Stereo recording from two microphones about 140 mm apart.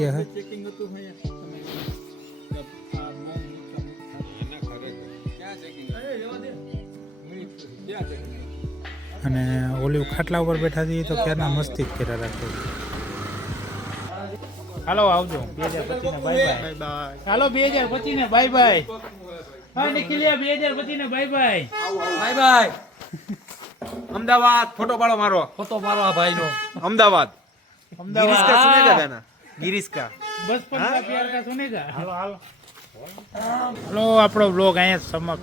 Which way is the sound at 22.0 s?
5° right (ahead or behind).